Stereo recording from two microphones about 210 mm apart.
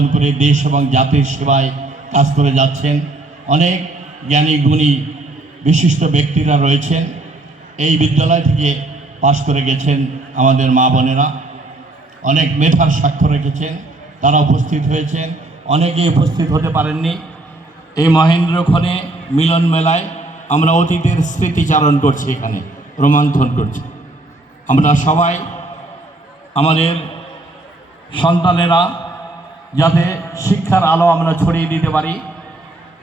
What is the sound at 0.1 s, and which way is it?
A man's voice, 35° right (ahead or behind).